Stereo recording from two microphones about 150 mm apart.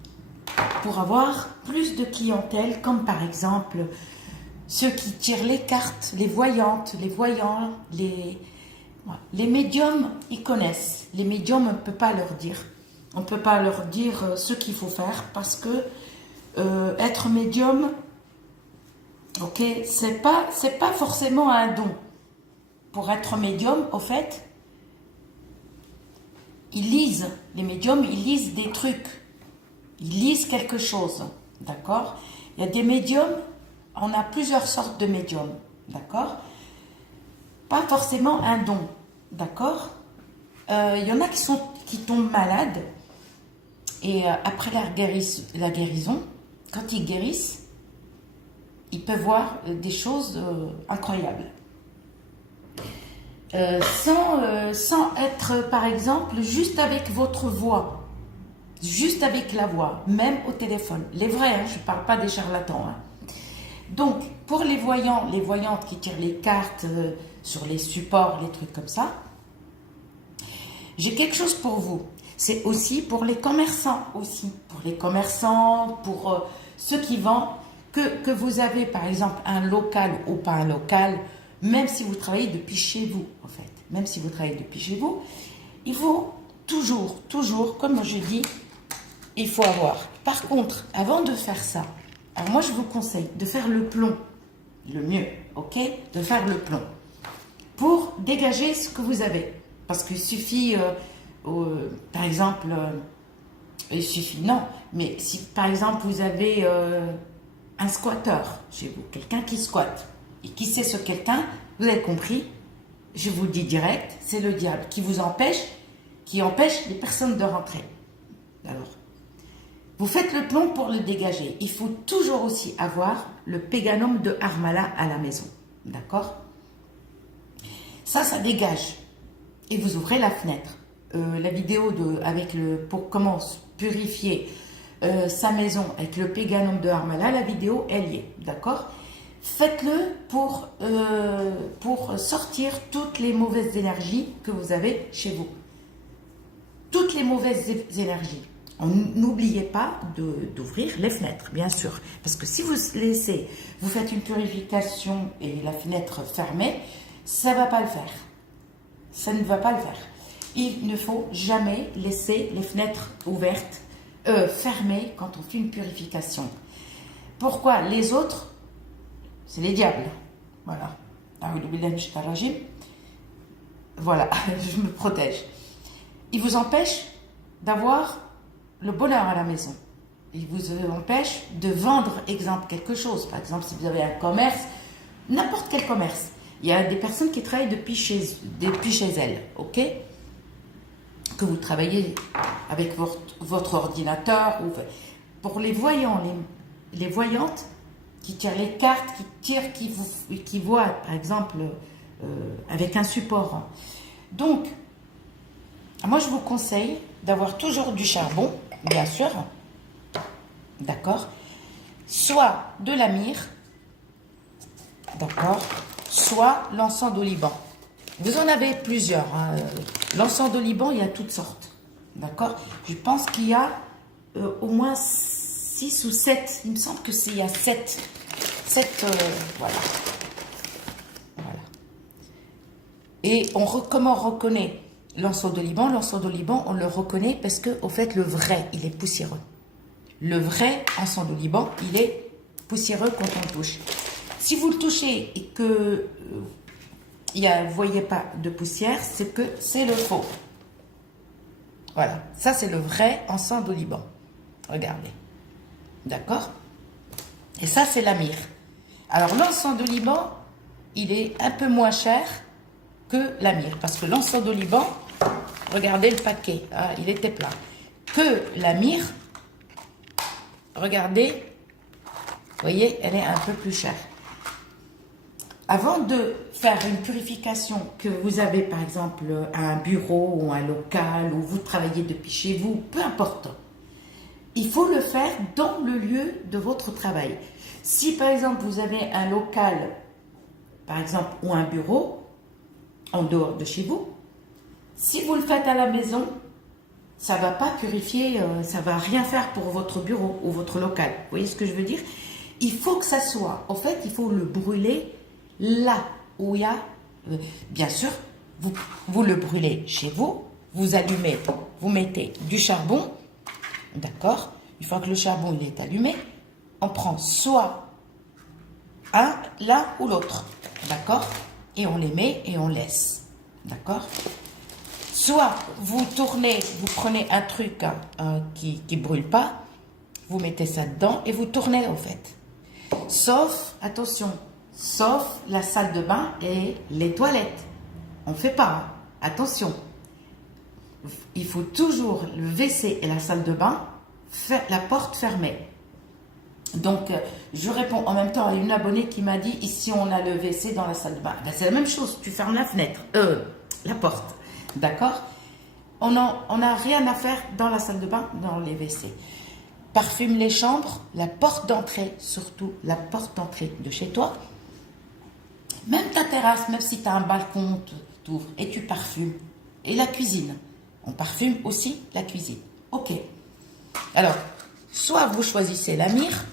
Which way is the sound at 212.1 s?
45° right (ahead or behind).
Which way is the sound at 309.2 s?
40° right (ahead or behind).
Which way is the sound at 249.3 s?
30° right (ahead or behind).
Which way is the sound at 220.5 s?
30° right (ahead or behind).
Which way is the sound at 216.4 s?
35° right (ahead or behind).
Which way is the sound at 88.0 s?
50° right (ahead or behind).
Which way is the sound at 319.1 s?
40° right (ahead or behind).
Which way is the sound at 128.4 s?
30° right (ahead or behind).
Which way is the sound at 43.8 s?
40° right (ahead or behind).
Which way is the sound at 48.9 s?
30° right (ahead or behind).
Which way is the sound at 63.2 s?
25° right (ahead or behind).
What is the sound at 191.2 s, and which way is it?
Speech, 25° right (ahead or behind).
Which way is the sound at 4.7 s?
30° right (ahead or behind).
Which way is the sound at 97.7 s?
25° right (ahead or behind).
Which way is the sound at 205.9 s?
30° right (ahead or behind).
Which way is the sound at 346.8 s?
35° right (ahead or behind).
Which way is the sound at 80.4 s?
30° right (ahead or behind).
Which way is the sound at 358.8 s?
30° right (ahead or behind).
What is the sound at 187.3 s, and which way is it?
A woman's voice, 15° right (ahead or behind).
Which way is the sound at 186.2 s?
25° right (ahead or behind).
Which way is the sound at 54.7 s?
40° right (ahead or behind).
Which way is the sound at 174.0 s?
25° right (ahead or behind).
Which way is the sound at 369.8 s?
30° right (ahead or behind).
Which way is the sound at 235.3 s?
30° right (ahead or behind).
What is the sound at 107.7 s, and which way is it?
A woman's voice, 20° right (ahead or behind).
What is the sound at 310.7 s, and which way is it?
A woman's voice, 35° right (ahead or behind).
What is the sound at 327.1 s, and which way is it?
A woman's voice, 40° right (ahead or behind).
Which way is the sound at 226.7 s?
30° right (ahead or behind).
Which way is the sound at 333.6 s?
25° right (ahead or behind).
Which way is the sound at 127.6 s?
30° right (ahead or behind).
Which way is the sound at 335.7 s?
25° right (ahead or behind).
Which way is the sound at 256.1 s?
30° right (ahead or behind).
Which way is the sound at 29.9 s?
30° right (ahead or behind).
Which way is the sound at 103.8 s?
30° right (ahead or behind).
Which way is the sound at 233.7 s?
30° right (ahead or behind).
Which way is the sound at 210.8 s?
35° right (ahead or behind).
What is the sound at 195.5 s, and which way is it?
A woman's voice, 25° right (ahead or behind).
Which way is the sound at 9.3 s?
30° right (ahead or behind).